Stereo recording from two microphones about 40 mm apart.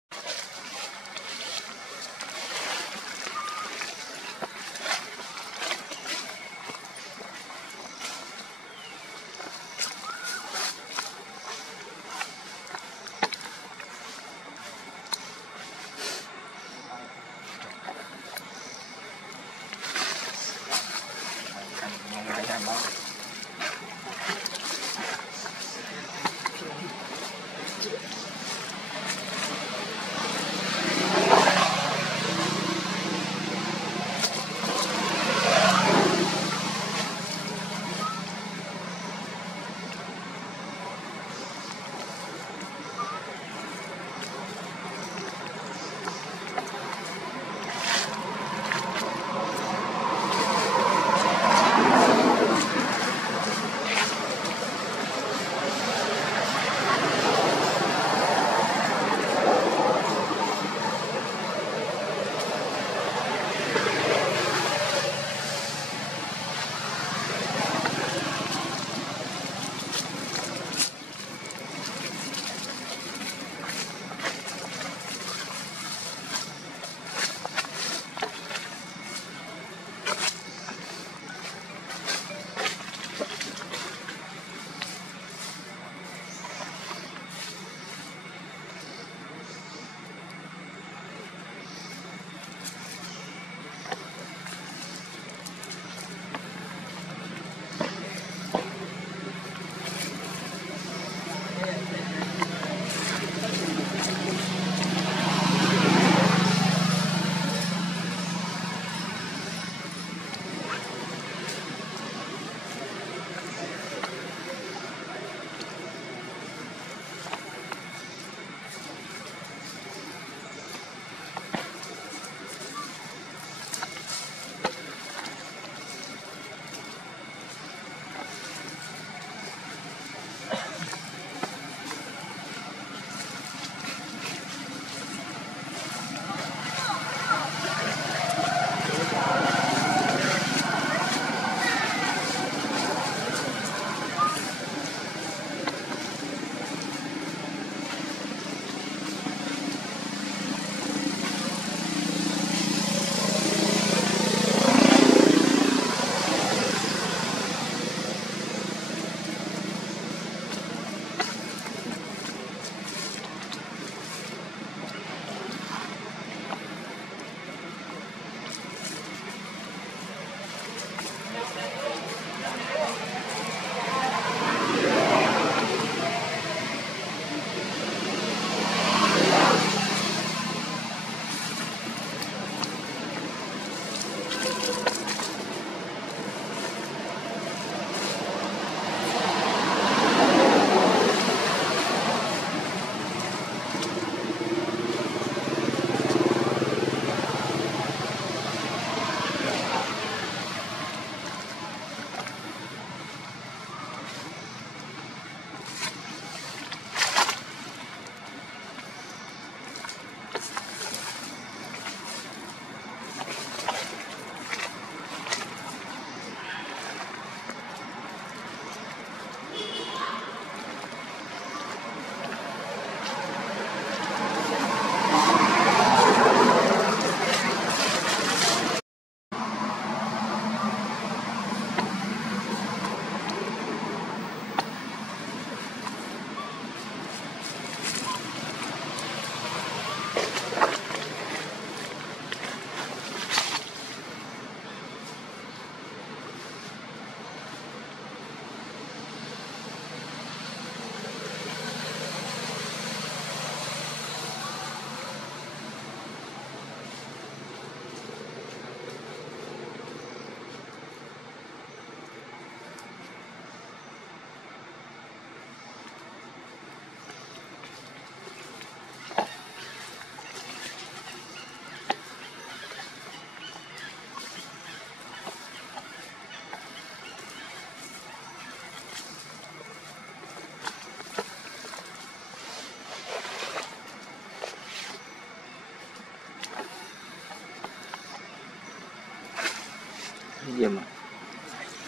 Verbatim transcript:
diam.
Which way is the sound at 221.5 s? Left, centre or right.
Centre.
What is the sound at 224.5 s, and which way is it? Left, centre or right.
Vehicle, centre.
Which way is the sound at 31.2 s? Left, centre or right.
Centre.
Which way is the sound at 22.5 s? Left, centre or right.
Left.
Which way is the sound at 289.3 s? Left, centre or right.
Centre.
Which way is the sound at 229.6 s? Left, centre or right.
Centre.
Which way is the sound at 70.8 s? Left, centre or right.
Left.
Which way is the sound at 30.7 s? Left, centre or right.
Left.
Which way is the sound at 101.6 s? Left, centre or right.
Left.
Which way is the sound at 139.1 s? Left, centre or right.
Centre.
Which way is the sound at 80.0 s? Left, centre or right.
Left.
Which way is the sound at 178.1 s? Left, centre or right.
Centre.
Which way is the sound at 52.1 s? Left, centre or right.
Centre.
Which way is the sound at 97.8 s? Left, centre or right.
Centre.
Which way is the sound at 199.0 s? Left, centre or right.
Centre.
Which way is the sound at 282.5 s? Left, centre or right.
Centre.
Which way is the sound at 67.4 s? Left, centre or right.
Left.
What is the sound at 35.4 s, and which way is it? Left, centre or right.
Vehicle, centre.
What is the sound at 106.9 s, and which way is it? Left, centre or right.
Vehicle, left.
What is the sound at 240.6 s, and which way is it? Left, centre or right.
Run, centre.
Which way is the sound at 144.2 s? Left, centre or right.
Centre.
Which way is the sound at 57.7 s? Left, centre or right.
Left.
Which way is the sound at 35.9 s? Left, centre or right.
Centre.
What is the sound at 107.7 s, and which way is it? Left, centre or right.
Vehicle, centre.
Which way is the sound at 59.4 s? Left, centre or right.
Centre.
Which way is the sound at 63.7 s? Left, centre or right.
Centre.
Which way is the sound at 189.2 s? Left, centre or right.
Centre.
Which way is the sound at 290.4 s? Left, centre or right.
Centre.